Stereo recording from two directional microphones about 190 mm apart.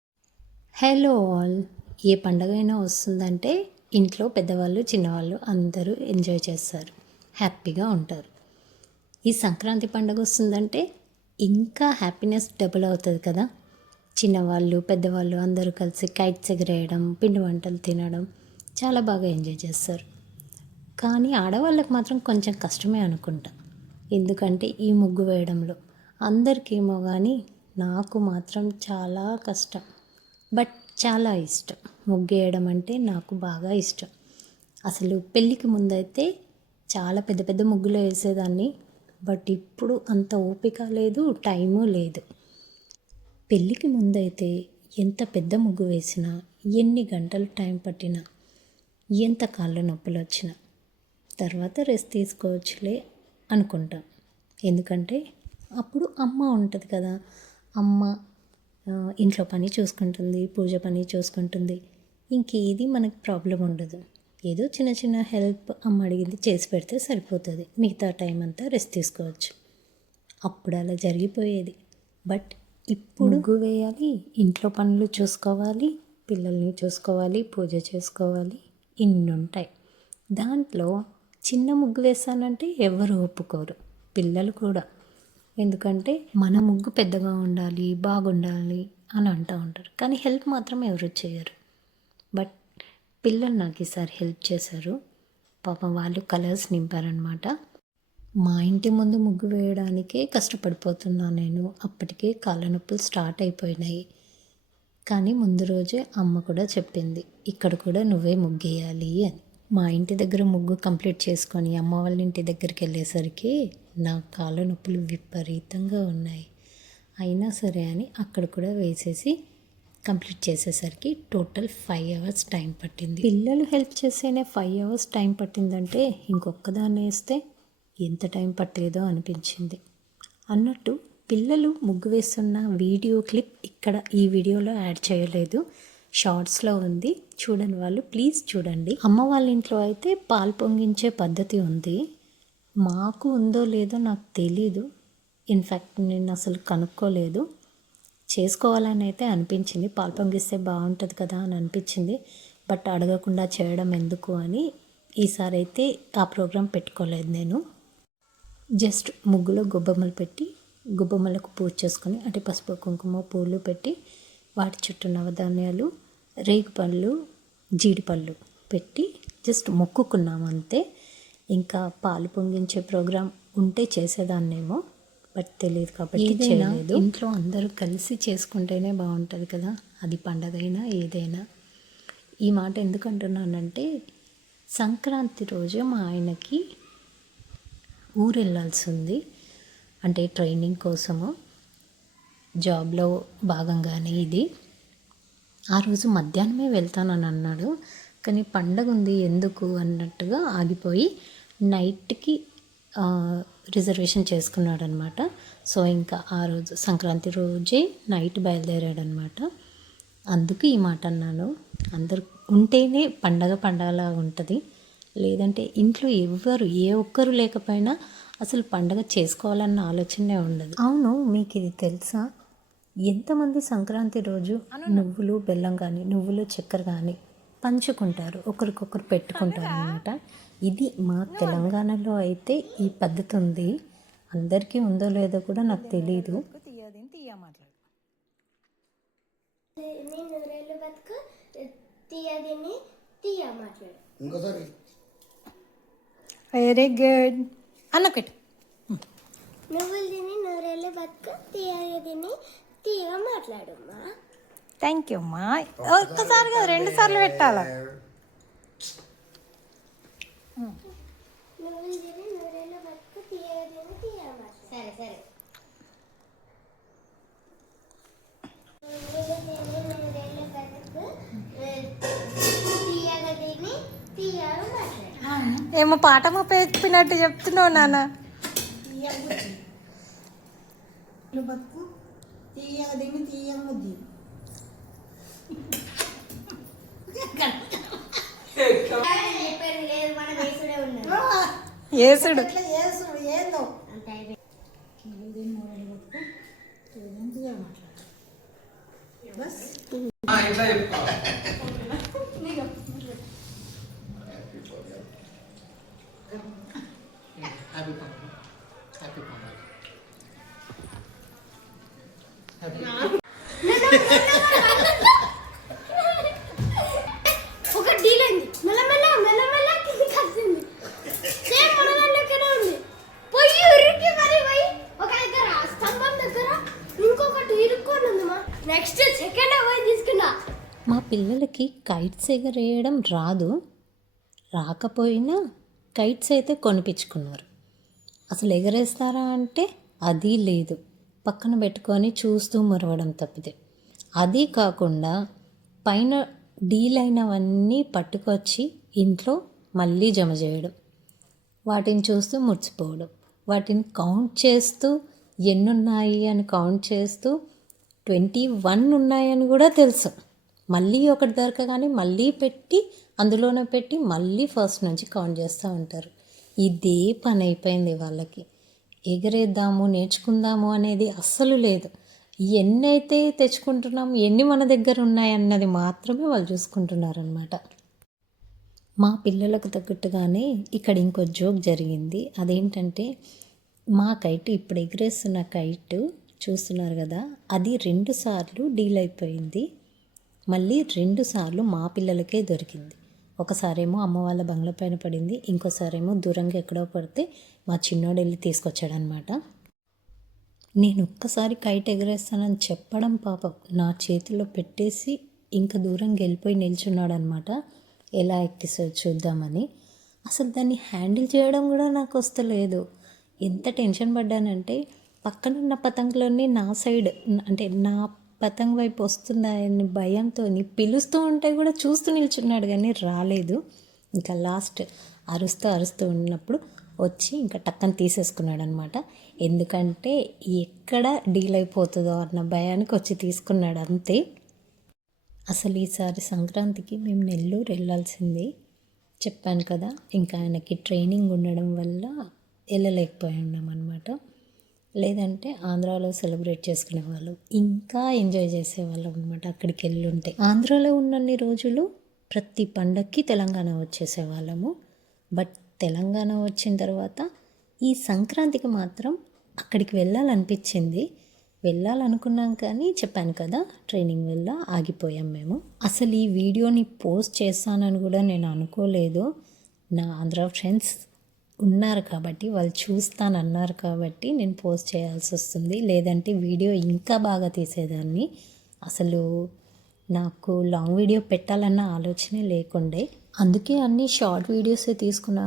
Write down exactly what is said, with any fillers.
Hello all. ఏ పండగైనా వస్తుందంటే ఇంట్లో పెద్దవాళ్ళు, చిన్నవాళ్ళు అందరూ ఎంజాయ్ చేస్తారు. హ్యాపీగా ఉంటారు. ఈ సంక్రాంతి పండుగ వస్తుందంటే ఇంకా హ్యాపీనెస్ డబుల్ అవుతుంది కదా. చిన్నవాళ్ళు, పెద్దవాళ్ళు అందరూ కలిసి కైట్స్ ఎగరేయడం, పిండి వంటలు తినడం చాలా బాగా ఎంజాయ్ చేస్తారు. కానీ ఆడవాళ్ళకి మాత్రం కొంచెం కష్టమే అనుకుంటా. ఎందుకంటే ఈ ముగ్గు వేయడంలో అందరికేమో కానీ నాకు మాత్రం చాలా కష్టం. బట్ చాలా ఇష్టం. ముగ్గేయడం అంటే నాకు బాగా ఇష్టం. అసలు పెళ్ళికి ముందైతే చాలా పెద్ద పెద్ద ముగ్గులు వేసేదాన్ని. బట్ ఇప్పుడు అంత ఓపిక లేదు, టైము లేదు. పెళ్ళికి ముందైతే ఎంత పెద్ద ముగ్గు వేసినా, ఎన్ని గంటలు టైం పట్టినా, ఎంత కాళ్ళ నొప్పులు వచ్చినా తర్వాత రెస్ట్ తీసుకోవచ్చులే అనుకుంటాం. ఎందుకంటే అప్పుడు అమ్మ ఉంటుంది కదా. అమ్మ ఇంట్లో పని చూసుకుంటుంది, పూజ పని చూసుకుంటుంది. ఇంకేది మనకి ప్రాబ్లం ఉండదు. ఏదో చిన్న చిన్న హెల్ప్ అమ్మ అడిగింది చేసి పెడితే సరిపోతుంది. మిగతా టైం అంతా రెస్ట్ తీసుకోవచ్చు. అప్పుడు అలా జరిగిపోయేది. బట్ ఇప్పుడు ముగ్గు వేయాలి, ఇంట్లో పనులు చూసుకోవాలి, పిల్లల్ని చూసుకోవాలి, పూజ చేసుకోవాలి, ఇన్ని ఉంటాయి. దాంట్లో చిన్న ముగ్గు వేసానంటే ఎవరు ఒప్పుకోరు, పిల్లలు కూడా. ఎందుకంటే మన ముగ్గు పెద్దగా ఉండాలి, బాగుండాలి అని అంటూ ఉంటారు. కానీ హెల్ప్ మాత్రం ఎవరు చేయరు. బట్ పిల్లలు నాకు ఈసారి హెల్ప్ చేశారు. పాపం వాళ్ళు కలర్స్ నింపారనమాట. మా ఇంటి ముందు ముగ్గు వేయడానికే కష్టపడిపోతున్నాను నేను. అప్పటికే కాళ్ళ నొప్పులు స్టార్ట్ అయిపోయినాయి. కానీ ముందు రోజే అమ్మ కూడా చెప్పింది, ఇక్కడ కూడా నువ్వే ముగ్గేయాలి అని. మా ఇంటి దగ్గర ముగ్గు కంప్లీట్ చేసుకొని అమ్మ వాళ్ళ ఇంటి దగ్గరికి వెళ్ళేసరికి నా కాళ్ళ నొప్పులు విపరీతంగా ఉన్నాయి. అయినా సరే అని అక్కడ కూడా వేసేసి కంప్లీట్ చేసేసరికి టోటల్ ఫైవ్ అవర్స్ టైం పట్టింది. పిల్లలు హెల్ప్ చేసేనే ఫైవ్ అవర్స్ టైం పట్టిందంటే ఇంకొకదాన్ని వేస్తే ఎంత టైం పట్టేదో అనిపించింది. అన్నట్టు పిల్లలు ముగ్గు వేస్తున్న వీడియో క్లిప్ ఇక్కడ ఈ వీడియోలో యాడ్ చేయలేదు, షార్ట్స్లో ఉంది. చూడని వాళ్ళు ప్లీజ్ చూడండి. అమ్మ వాళ్ళ ఇంట్లో అయితే పాలు పొంగించే పద్ధతి ఉంది. మాకు ఉందో లేదో నాకు తెలీదు. ఇన్ఫ్యాక్ట్ నేను అసలు కనుక్కోలేదు. చేసుకోవాలని అయితే అనిపించింది, పాలు పొంగిస్తే బాగుంటుంది కదా అని అనిపించింది. బట్ అడగకుండా చేయడం ఎందుకు అని ఈసారి అయితే ఆ ప్రోగ్రాం పెట్టుకోలేదు నేను. జస్ట్ ముగ్గులో గుబ్బమ్మలు పెట్టి, గుబ్బమ్మలకు పూజ చేసుకొని అటు పసుపు కుంకుమ పూలు పెట్టి, వాటి చుట్టూ నవధాన్యాలు, రేగిపళ్ళు, జీడిపళ్ళు పెట్టి జస్ట్ మొక్కుకున్నాము అంతే. ఇంకా పాలు పొంగించే ప్రోగ్రాం ఉంటే చేసేదాన్నేమో, బట్ తెలియదు కాబట్టి చేయలేదు. ఇంట్లో అందరూ కలిసి చేసుకుంటేనే బాగుంటుంది కదా, అది పండగైనా ఏదైనా. ఈ మాట ఎందుకు అంటున్నానంటే సంక్రాంతి రోజు మా ఆయనకి ఊరు వెళ్ళాల్సి ఉంది. అంటే ట్రైనింగ్ కోసము, జాబ్లో భాగంగానే ఇది. ఆ రోజు మధ్యాహ్నమే వెళ్తానని అన్నాడు. కానీ పండగ ఉంది ఎందుకు అన్నట్టుగా ఆగిపోయి నైట్కి రిజర్వేషన్ చేసుకున్నాడు అనమాట. సో ఇంకా ఆ రోజు సంక్రాంతి రోజే నైట్ బయలుదేరాడు అనమాట. అందుకు ఈ మాట అన్నాను. అందరు ఉంటేనే పండగ పండగలా ఉంటుంది. లేదంటే ఇంట్లో ఎవ్వరు ఏ ఒక్కరు లేకపోయినా అసలు పండగ చేసుకోవాలన్న ఆలోచనే ఉండదు. అవును, మీకు ఇది తెలుసా? ఎంతమంది సంక్రాంతి రోజు నువ్వులు బెల్లం కానీ, నువ్వులు చక్కెర కానీ పంచుకుంటారు, ఒకరికొకరు పెట్టుకుంటారు అనమాట. ఇది మా తెలంగాణలో అయితే ఈ పద్ధతి ఉంది. అందరికీ ఉందో లేదో కూడా నాకు తెలీదు. Very good. అన్న పెట్టు. నువ్వులు తిని నూరేళ్ళు బతుకు, తీయగా తిని తీయగా మాట్లాడమ్మా. థ్యాంక్ యూ అమ్మా. ఒక్కసారి కదా రెండు సార్లు పెట్టాలా? నువ్వులు తిని నూరేళ్ళు బతుకు, తీయగా తిని తీయగా మాట్లాడు. సరే సరే. నువ్వులు తిని నూరేళ్ళు బతుకు, తీయగా తిని తీయగా మాట్లాడు. ఏమో పాఠమా పేర్చినట్టు చెప్తున్నావు నాన్న. బతుకు తీయగా తిని తీయగా ముద్ది. ఏసుడు ఏసుడు ఏందో హ్యాపీ పండుగ. హ్యాపీ పండుగ. ఒక డీల్ అయింది. మెల్లమెల్ల మెల్లమెల్ల కిందికి వచ్చింది. సేమ్ మన దాంట్లోనే ఉంది. పొయ్యి ఉరికి మరి పోయి ఒక దగ్గర స్తంభం దగ్గర ఇంకొకటి ఇరుక్కొని ఉంది. మా నెక్స్ట్ సెకండ్ పోయి తీసుకున్నా. మా పిల్లలకి కైట్స్ ఎగరేయడం రాదు. రాకపోయినా కైట్స్ అయితే కొనిపించుకున్నారు. అసలు ఎగరేస్తారా అంటే అది లేదు. పక్కన పెట్టుకొని చూస్తూ మరవడం తప్పితే. అది కాకుండా పైన డీల్ అయినవన్నీ పట్టుకొచ్చి ఇంట్లో మళ్ళీ జమ చేయడం, వాటిని చూస్తూ మురిసిపోవడం, వాటిని కౌంట్ చేస్తూ ఎన్నున్నాయి అని కౌంట్ చేస్తూ ట్వంటీ వన్ ఉన్నాయని కూడా తెలుసు. మళ్ళీ ఒకటి దొరకగానే మళ్ళీ పెట్టి అందులోనే పెట్టి మళ్ళీ ఫస్ట్ నుంచి కౌంట్ చేస్తూ ఉంటారు. ఇదే పని అయిపోయింది వాళ్ళకి. ఎగరేద్దాము నేర్చుకుందాము అనేది అస్సలు లేదు. ఎన్నైతే తెచ్చుకుంటున్నాము, ఎన్ని మన దగ్గర ఉన్నాయన్నది మాత్రమే వాళ్ళు చూసుకుంటున్నారనమాట. మా పిల్లలకు తగ్గట్టుగానే ఇక్కడ ఇంకో జోక్ జరిగింది. అదేంటంటే మా కైట్, ఇప్పుడు ఎగరేస్తున్న కైట్ చూస్తున్నారు కదా, అది రెండు సార్లు డీల్ అయిపోయింది. మళ్ళీ రెండు సార్లు మా పిల్లలకే దొరికింది. ఒకసారేమో అమ్మ వాళ్ళ బంగ్లా పైన పడింది, ఇంకోసారేమో దూరంగా ఎక్కడో పడితే మా చిన్నోడు వెళ్ళి తీసుకొచ్చాడనమాట. నేను ఒక్కసారి కైట్ ఎగరేస్తానని చెప్పడం పాపం నా చేతిలో పెట్టేసి ఇంకా దూరంగా వెళ్ళిపోయి నిల్చున్నాడు అనమాట. ఎలా ఎక్కిసో చూద్దామని. అసలు దాన్ని హ్యాండిల్ చేయడం కూడా నాకు వస్తలేదు. ఎంత టెన్షన్ పడ్డానంటే పక్కనున్న పతంగులన్నీ నా సైడ్ అంటే నా పతంగ్ వైపు వస్తుందా అని భయంతో పిలుస్తూ ఉంటే కూడా చూస్తూ నిల్చున్నాడు కానీ రాలేదు. ఇంకా లాస్ట్ అరుస్తూ అరుస్తూ ఉన్నప్పుడు వచ్చి ఇంకా టక్కని తీసేసుకున్నాడు అనమాట. ఎందుకంటే ఎక్కడ డీల్ అయిపోతుందో అన్న భయానికి వచ్చి తీసుకున్నాడు అంతే. అసలు ఈసారి సంక్రాంతికి మేము నెల్లూరు వెళ్ళాల్సింది చెప్పాను కదా. ఇంకా ఆయనకి ట్రైనింగ్ ఉండడం వల్ల వెళ్ళలేకపోయి ఉన్నాం అనమాట. లేదంటే ఆంధ్రాలో సెలబ్రేట్ చేసుకునేవాళ్ళం, ఇంకా ఎంజాయ్ చేసేవాళ్ళం అనమాట. అక్కడికి వెళ్ళుంటే ఆంధ్రాలో ఉన్నన్ని రోజులు ప్రతి పండగకి తెలంగాణ వచ్చేసేవాళ్ళము. బట్ తెలంగాణ వచ్చిన తర్వాత ఈ సంక్రాంతికి మాత్రం అక్కడికి వెళ్ళాలనిపించింది. వెళ్ళాలనుకున్నాం కానీ చెప్పాను కదా ట్రైనింగ్ వల్ల ఆగిపోయాం మేము. అసలు ఈ వీడియోని పోస్ట్ చేస్తానని కూడా నేను అనుకోలేదు. నా ఆంధ్ర ఫ్రెండ్స్ ఉన్నారు కాబట్టి, వాళ్ళు చూస్తానన్నారు కాబట్టి నేను పోస్ట్ చేయాల్సి వస్తుంది. లేదంటే వీడియో ఇంకా బాగా తీసేదాన్ని. అసలు నాకు లాంగ్ వీడియో పెట్టాలన్న ఆలోచనే లేకుండే. అందుకే అన్ని షార్ట్ వీడియోసే తీసుకున్నాను.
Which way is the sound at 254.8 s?
Centre (ahead or behind).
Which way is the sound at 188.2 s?
30° right (ahead or behind).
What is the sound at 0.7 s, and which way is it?
A woman's voice, 40° right (ahead or behind).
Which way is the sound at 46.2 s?
35° right (ahead or behind).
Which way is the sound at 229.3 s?
15° left (ahead or behind).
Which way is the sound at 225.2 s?
15° right (ahead or behind).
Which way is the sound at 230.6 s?
15° right (ahead or behind).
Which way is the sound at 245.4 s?
20° left (ahead or behind).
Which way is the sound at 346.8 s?
25° right (ahead or behind).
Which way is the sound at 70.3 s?
35° right (ahead or behind).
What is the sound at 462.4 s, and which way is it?
A woman's voice, 30° right (ahead or behind).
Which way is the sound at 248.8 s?
25° left (ahead or behind).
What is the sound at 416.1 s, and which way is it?
A woman's voice, 30° right (ahead or behind).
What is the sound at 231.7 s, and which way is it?
A woman's voice, 15° right (ahead or behind).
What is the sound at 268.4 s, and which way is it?
Music, 10° left (ahead or behind).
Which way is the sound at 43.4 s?
35° right (ahead or behind).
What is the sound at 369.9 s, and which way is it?
Speech, 20° right (ahead or behind).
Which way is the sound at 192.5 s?
30° right (ahead or behind).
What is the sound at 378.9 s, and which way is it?
A woman's voice, 30° right (ahead or behind).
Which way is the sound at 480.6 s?
30° right (ahead or behind).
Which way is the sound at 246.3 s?
15° left (ahead or behind).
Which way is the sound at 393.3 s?
25° right (ahead or behind).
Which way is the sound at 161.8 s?
30° right (ahead or behind).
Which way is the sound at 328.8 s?
60° left (ahead or behind).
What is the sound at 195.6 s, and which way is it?
A woman's voice, 25° right (ahead or behind).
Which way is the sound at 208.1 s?
30° right (ahead or behind).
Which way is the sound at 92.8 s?
30° right (ahead or behind).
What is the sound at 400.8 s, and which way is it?
Speech, 30° right (ahead or behind).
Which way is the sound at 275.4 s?
15° left (ahead or behind).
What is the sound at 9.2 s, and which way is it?
A woman's voice, 40° right (ahead or behind).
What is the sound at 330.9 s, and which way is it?
A woman's voice, 25° right (ahead or behind).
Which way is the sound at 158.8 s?
30° right (ahead or behind).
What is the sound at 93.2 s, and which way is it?
A woman's voice, 30° right (ahead or behind).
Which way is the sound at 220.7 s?
15° right (ahead or behind).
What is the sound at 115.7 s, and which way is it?
A woman's voice, 40° right (ahead or behind).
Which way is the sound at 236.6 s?
15° left (ahead or behind).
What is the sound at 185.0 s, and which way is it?
A woman's voice, 30° right (ahead or behind).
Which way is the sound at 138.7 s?
30° right (ahead or behind).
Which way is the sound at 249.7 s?
40° left (ahead or behind).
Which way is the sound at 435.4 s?
30° right (ahead or behind).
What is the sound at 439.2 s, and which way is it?
A woman's voice, 30° right (ahead or behind).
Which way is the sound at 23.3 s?
35° right (ahead or behind).